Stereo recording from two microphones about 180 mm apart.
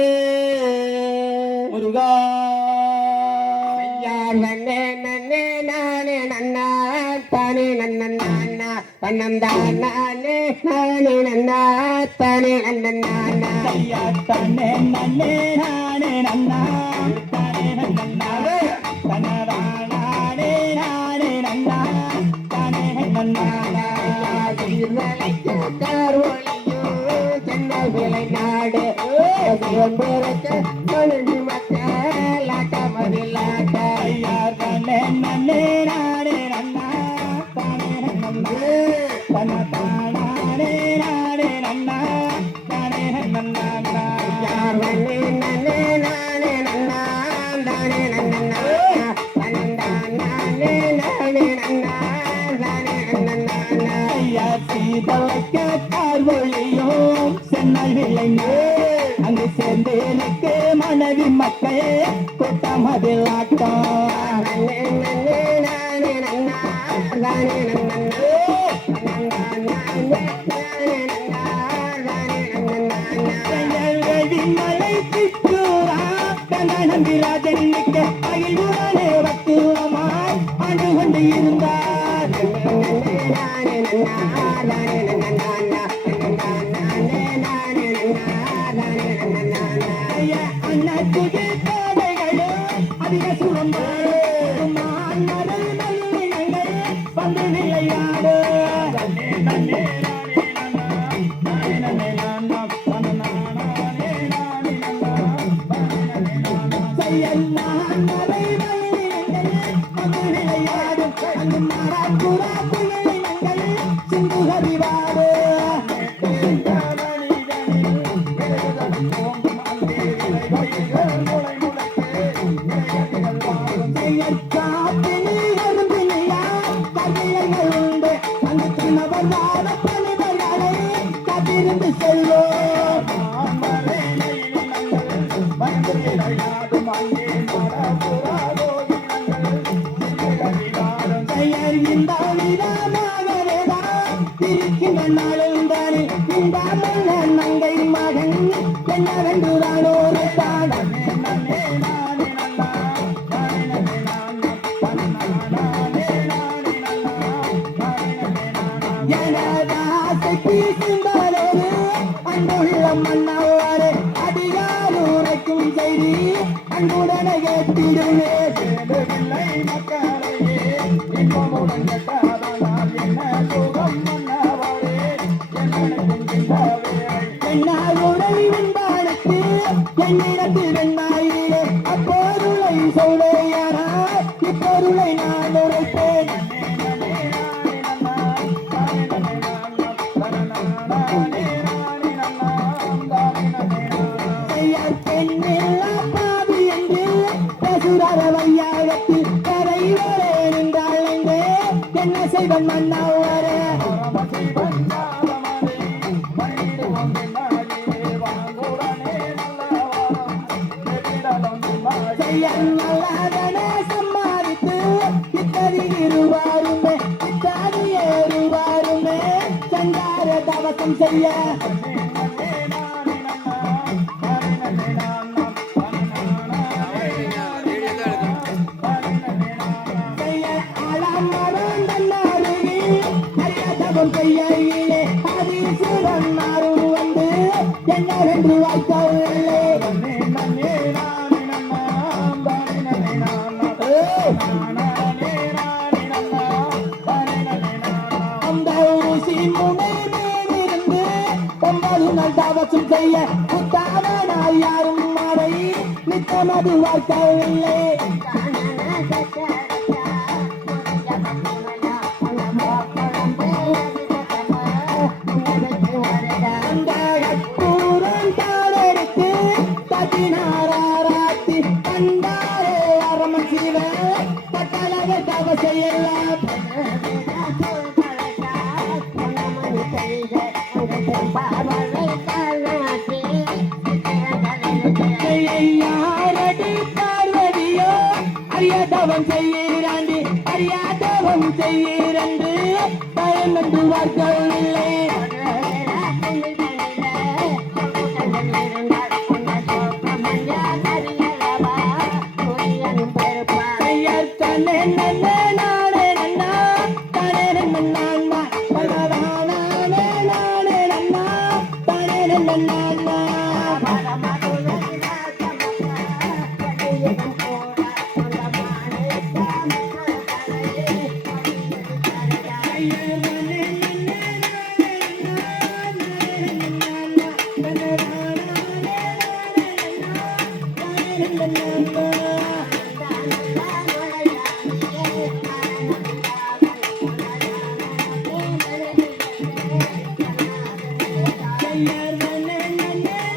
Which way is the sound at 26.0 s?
5° left (ahead or behind).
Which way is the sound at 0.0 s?
Centre (ahead or behind).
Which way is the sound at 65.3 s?
Centre (ahead or behind).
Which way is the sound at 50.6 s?
Centre (ahead or behind).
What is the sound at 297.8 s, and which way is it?
Music, 5° right (ahead or behind).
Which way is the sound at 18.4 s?
Centre (ahead or behind).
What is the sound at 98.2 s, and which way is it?
Music, 5° right (ahead or behind).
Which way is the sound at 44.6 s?
Centre (ahead or behind).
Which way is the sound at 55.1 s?
Centre (ahead or behind).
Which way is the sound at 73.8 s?
Centre (ahead or behind).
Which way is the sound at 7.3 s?
Centre (ahead or behind).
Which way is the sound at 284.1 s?
5° right (ahead or behind).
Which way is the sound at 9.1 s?
Centre (ahead or behind).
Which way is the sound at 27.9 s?
Centre (ahead or behind).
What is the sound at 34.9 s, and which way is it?
Music, centre (ahead or behind).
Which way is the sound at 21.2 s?
Centre (ahead or behind).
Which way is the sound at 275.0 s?
20° left (ahead or behind).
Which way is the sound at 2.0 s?
Centre (ahead or behind).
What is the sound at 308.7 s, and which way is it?
Music, 15° right (ahead or behind).